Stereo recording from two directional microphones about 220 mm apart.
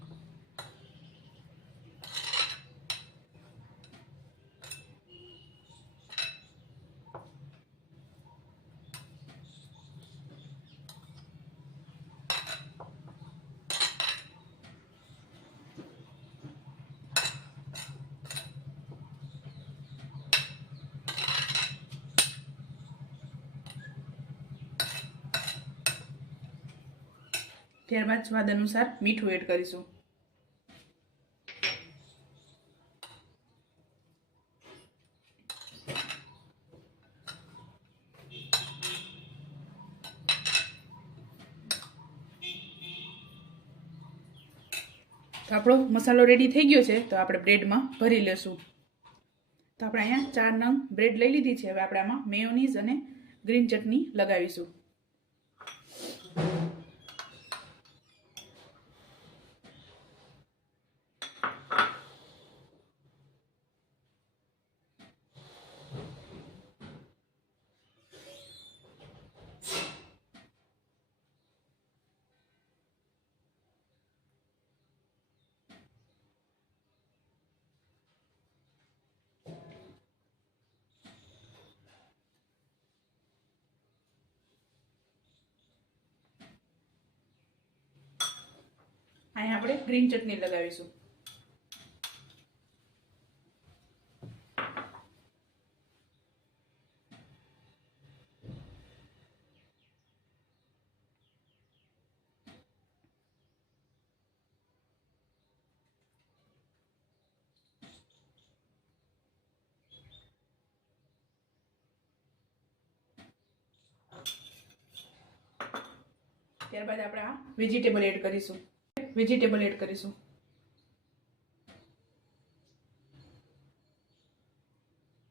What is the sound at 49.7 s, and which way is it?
A woman's voice, 55° right (ahead or behind).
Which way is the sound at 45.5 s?
40° right (ahead or behind).